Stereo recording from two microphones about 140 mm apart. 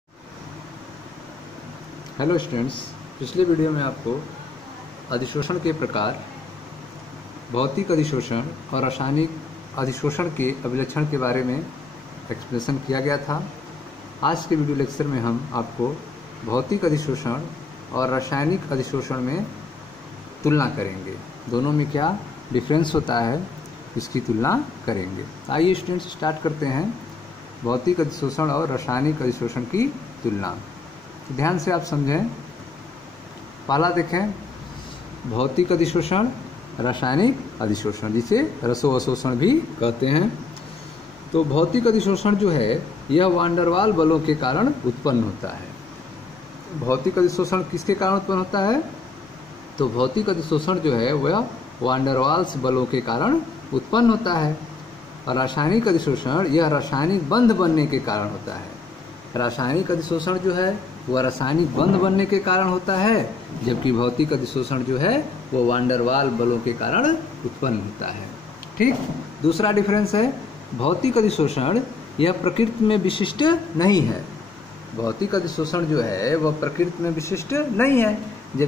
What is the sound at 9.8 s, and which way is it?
Speech, 20° left (ahead or behind).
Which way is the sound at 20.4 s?
20° left (ahead or behind).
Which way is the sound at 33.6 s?
25° left (ahead or behind).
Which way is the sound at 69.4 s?
40° left (ahead or behind).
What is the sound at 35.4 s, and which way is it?
Speech, 45° left (ahead or behind).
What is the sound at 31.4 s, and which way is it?
Speech, 20° left (ahead or behind).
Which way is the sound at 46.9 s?
20° left (ahead or behind).